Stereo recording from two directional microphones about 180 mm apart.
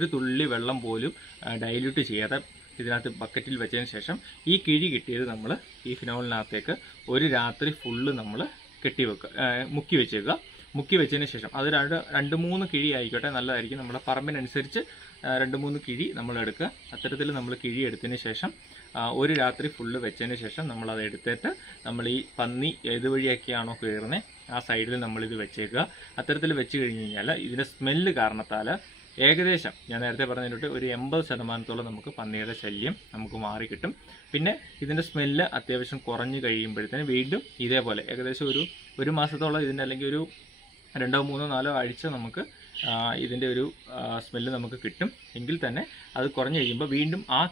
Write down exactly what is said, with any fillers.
ഒരു തുള്ളി വെള്ളം പോലും ഡൈല്യൂട്ട് ചെയ്യാതെ ഇതിനകത്ത് ബക്കറ്റിൽ വെച്ചതിന് ശേഷം ഈ കിഴി കിട്ടിയത് നമ്മൾ ഈ ഫിനോളിനകത്തേക്ക് ഒരു രാത്രി ഫുള്ള് നമ്മൾ കെട്ടി വെക്കുക, മുക്കി വെച്ചേക്കുക. മുക്കി വെച്ചതിന് ശേഷം അത് രണ്ട് രണ്ട് മൂന്ന് കിഴി ആയിക്കോട്ടെ, നല്ലതായിരിക്കും. നമ്മുടെ പറമ്പിനനുസരിച്ച് രണ്ട് മൂന്ന് കിഴി നമ്മൾ എടുക്കുക. അത്തരത്തിൽ നമ്മൾ കിഴി എടുത്തതിന് ശേഷം ഒരു രാത്രി ഫുള്ള് വെച്ചതിന് ശേഷം നമ്മളത് എടുത്തിട്ട് നമ്മൾ ഈ പന്നി ഏതുവഴിയൊക്കെയാണോ കയറുന്നത് ആ സൈഡിൽ നമ്മളിത് വെച്ചേക്കുക. അത്തരത്തിൽ വെച്ച് കഴിഞ്ഞ് കഴിഞ്ഞാൽ ഇതിൻ്റെ സ്മെല്ല് കാരണത്താൽ ഏകദേശം ഞാൻ നേരത്തെ പറഞ്ഞതിലോട്ട് ഒരു എൺപത് ശതമാനത്തോളം നമുക്ക് പന്നിയുടെ ശല്യം നമുക്ക് മാറി കിട്ടും. പിന്നെ ഇതിൻ്റെ സ്മെല്ല് അത്യാവശ്യം കുറഞ്ഞു കഴിയുമ്പോഴത്തേന് വീണ്ടും ഇതേപോലെ ഏകദേശം ഒരു ഒരു മാസത്തോളം ഇതിൻ്റെ അല്ലെങ്കിൽ ഒരു രണ്ടോ മൂന്നോ നാലോ ആഴ്ച നമുക്ക് ഇതിൻ്റെ ഒരു സ്മെല്ല് നമുക്ക് കിട്ടും. എങ്കിൽ തന്നെ അത് കുറഞ്ഞു കഴിയുമ്പോൾ വീണ്ടും ആ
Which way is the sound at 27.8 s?
15° left (ahead or behind).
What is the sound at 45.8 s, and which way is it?
Speech, 15° left (ahead or behind).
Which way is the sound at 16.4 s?
15° left (ahead or behind).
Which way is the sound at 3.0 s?
10° left (ahead or behind).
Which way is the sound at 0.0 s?
15° left (ahead or behind).